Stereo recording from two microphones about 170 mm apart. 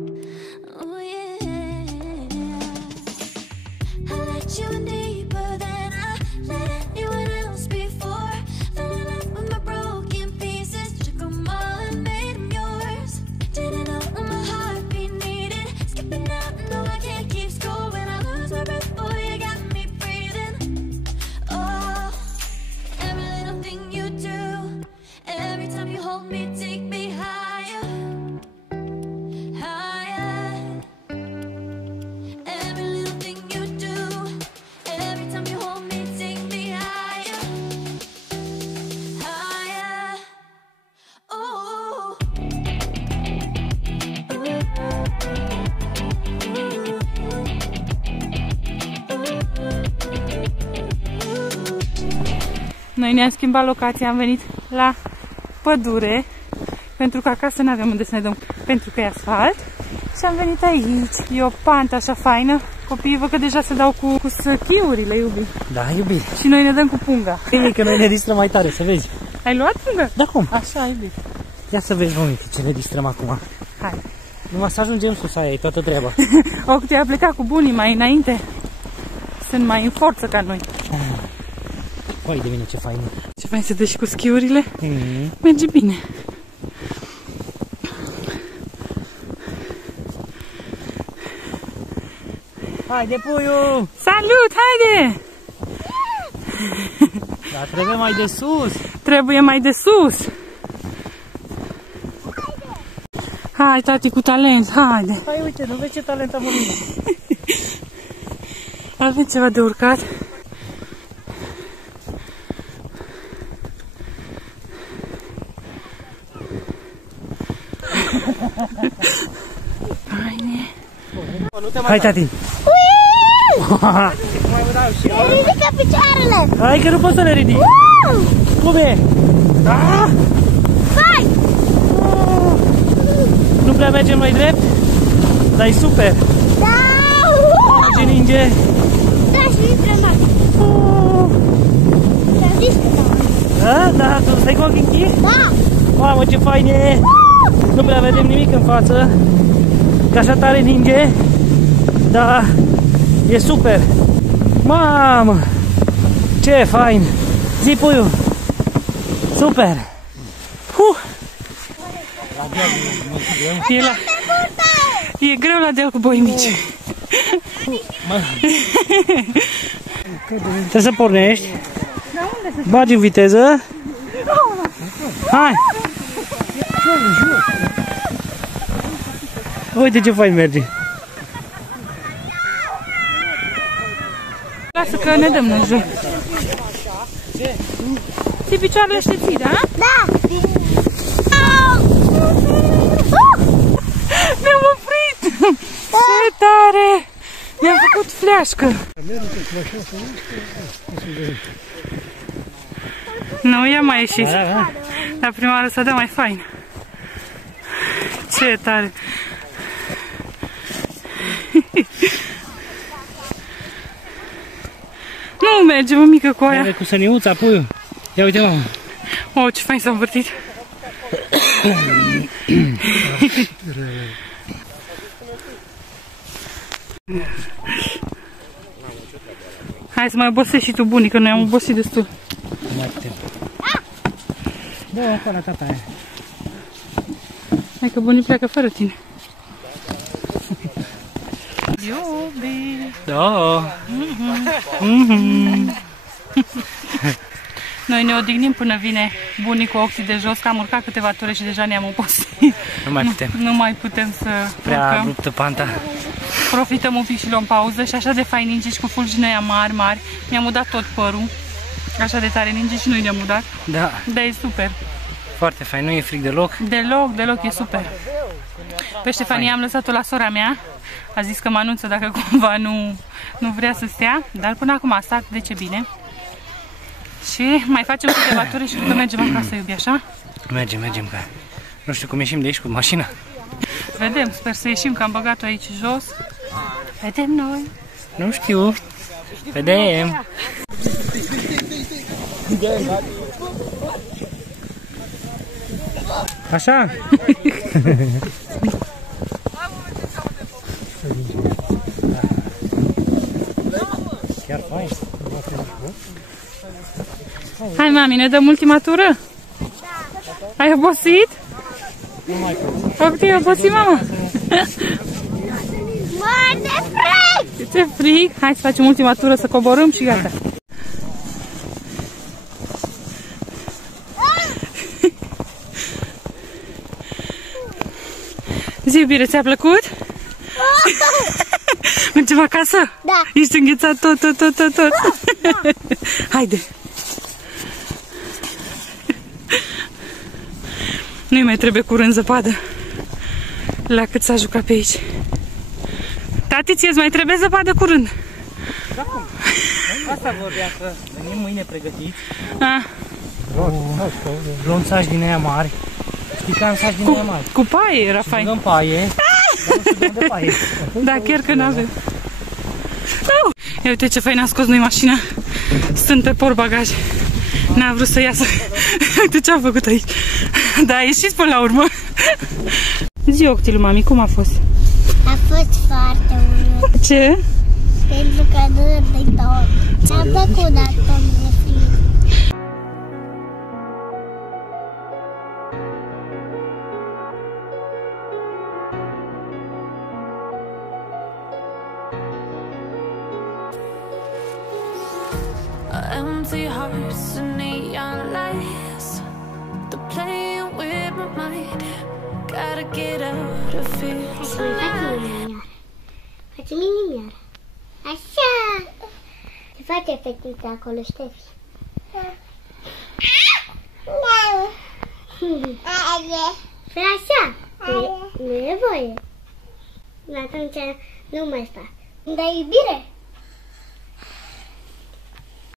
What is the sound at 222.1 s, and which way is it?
Cat, 85° left.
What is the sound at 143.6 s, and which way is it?
Speech, 10° right (ahead or behind).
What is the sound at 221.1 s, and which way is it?
Cough, 65° left (ahead or behind).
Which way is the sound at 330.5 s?
35° left (ahead or behind).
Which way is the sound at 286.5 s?
20° right (ahead or behind).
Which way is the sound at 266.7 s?
10° right (ahead or behind).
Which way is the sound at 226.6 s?
5° left (ahead or behind).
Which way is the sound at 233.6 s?
5° left (ahead or behind).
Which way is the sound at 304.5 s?
55° left (ahead or behind).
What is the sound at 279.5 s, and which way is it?
Speech, 10° right (ahead or behind).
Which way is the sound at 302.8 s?
70° right (ahead or behind).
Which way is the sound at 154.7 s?
10° left (ahead or behind).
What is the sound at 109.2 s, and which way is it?
Speech, 15° right (ahead or behind).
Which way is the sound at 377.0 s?
45° left (ahead or behind).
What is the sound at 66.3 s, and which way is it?
Speech, 10° right (ahead or behind).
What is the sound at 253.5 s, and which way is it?
Speech, 10° right (ahead or behind).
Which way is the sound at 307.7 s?
5° right (ahead or behind).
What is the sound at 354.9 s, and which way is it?
Speech, 15° left (ahead or behind).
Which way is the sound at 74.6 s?
25° left (ahead or behind).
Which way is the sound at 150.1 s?
5° left (ahead or behind).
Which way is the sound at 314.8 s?
5° right (ahead or behind).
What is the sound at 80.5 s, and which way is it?
Speech, 35° left (ahead or behind).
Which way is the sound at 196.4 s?
5° right (ahead or behind).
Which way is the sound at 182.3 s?
90° right.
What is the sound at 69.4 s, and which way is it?
Speech, 5° right (ahead or behind).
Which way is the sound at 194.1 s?
Centre (ahead or behind).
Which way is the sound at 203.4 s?
10° left (ahead or behind).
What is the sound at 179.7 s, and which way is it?
Speech, 5° left (ahead or behind).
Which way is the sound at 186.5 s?
45° right (ahead or behind).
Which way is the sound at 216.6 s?
90° left.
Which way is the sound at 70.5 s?
25° right (ahead or behind).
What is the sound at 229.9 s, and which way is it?
Speech, 10° left (ahead or behind).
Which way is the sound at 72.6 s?
30° left (ahead or behind).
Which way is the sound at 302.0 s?
90° right.